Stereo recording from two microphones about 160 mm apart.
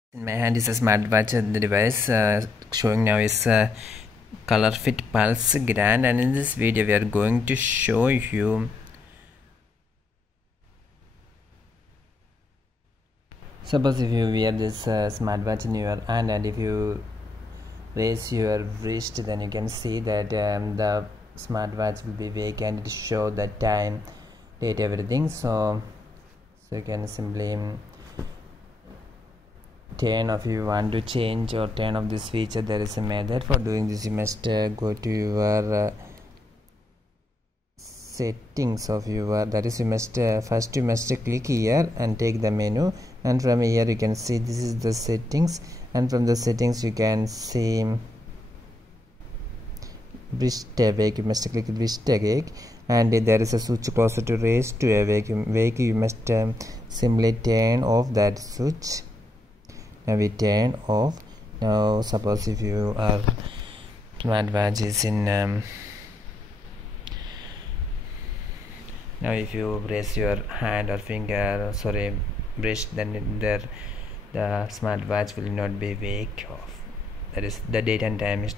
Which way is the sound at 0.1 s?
15° right (ahead or behind).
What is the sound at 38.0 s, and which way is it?
Speech, 20° right (ahead or behind).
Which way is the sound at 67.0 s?
25° right (ahead or behind).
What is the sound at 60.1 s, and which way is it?
Speech, 20° right (ahead or behind).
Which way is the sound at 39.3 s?
20° right (ahead or behind).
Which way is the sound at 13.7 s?
25° right (ahead or behind).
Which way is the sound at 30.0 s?
25° right (ahead or behind).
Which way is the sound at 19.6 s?
25° right (ahead or behind).